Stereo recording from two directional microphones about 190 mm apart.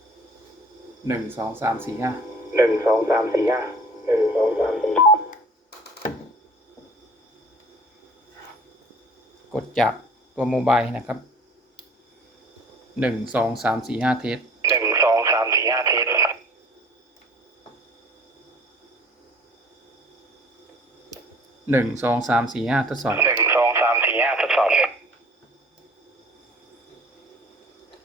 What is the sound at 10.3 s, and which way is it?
Speech, 5° right (ahead or behind).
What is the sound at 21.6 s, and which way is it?
Speech, 10° right (ahead or behind).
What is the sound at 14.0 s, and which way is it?
Speech, 5° right (ahead or behind).